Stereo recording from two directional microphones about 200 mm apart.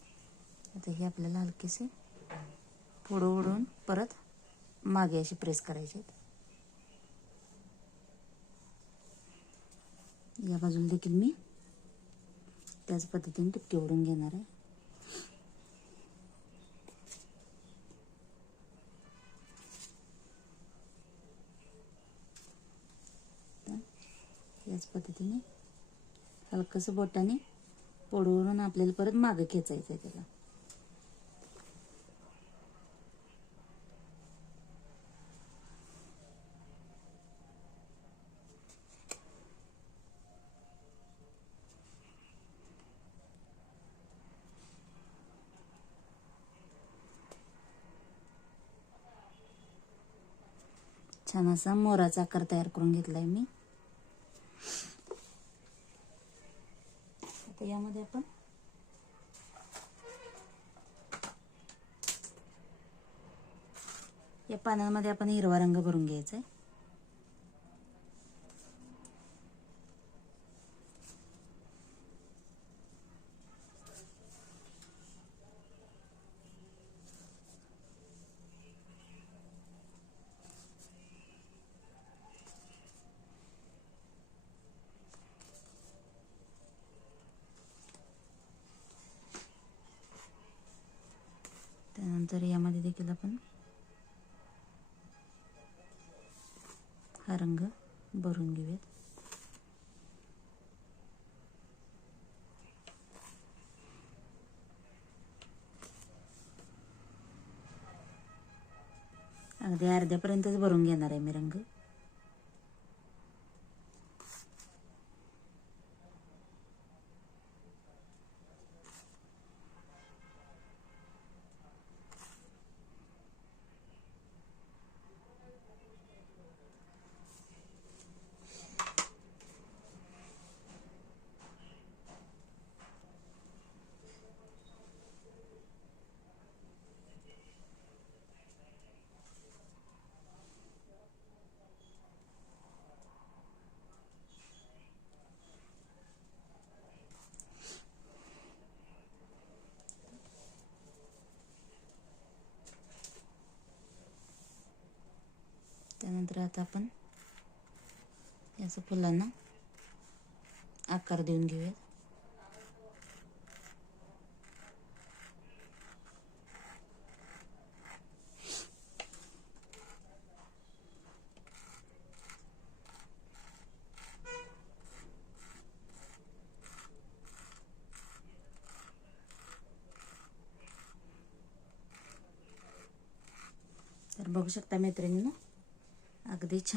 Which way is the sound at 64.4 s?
10° right (ahead or behind).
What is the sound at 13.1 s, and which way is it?
Speech, 15° left (ahead or behind).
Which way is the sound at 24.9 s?
20° left (ahead or behind).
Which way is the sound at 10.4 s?
20° left (ahead or behind).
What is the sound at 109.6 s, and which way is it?
Speech, 5° left (ahead or behind).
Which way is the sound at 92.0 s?
Centre (ahead or behind).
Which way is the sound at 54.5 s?
Centre (ahead or behind).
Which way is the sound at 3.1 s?
15° right (ahead or behind).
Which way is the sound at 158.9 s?
35° right (ahead or behind).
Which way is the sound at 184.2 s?
5° right (ahead or behind).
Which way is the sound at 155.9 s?
35° right (ahead or behind).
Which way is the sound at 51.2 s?
15° left (ahead or behind).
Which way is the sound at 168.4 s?
20° right (ahead or behind).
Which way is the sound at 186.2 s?
10° right (ahead or behind).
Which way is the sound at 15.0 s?
25° left (ahead or behind).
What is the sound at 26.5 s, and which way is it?
Speech, 25° left (ahead or behind).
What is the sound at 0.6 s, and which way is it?
Speech, 15° right (ahead or behind).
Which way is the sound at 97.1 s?
5° left (ahead or behind).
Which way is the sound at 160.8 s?
30° right (ahead or behind).